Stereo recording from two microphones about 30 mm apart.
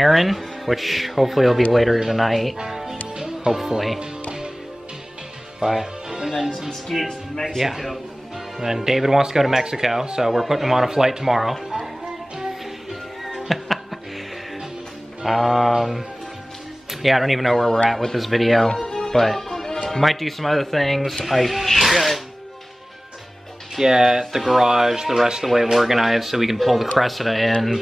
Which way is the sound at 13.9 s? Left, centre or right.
Centre.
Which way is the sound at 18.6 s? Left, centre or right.
Left.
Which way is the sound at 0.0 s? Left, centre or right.
Centre.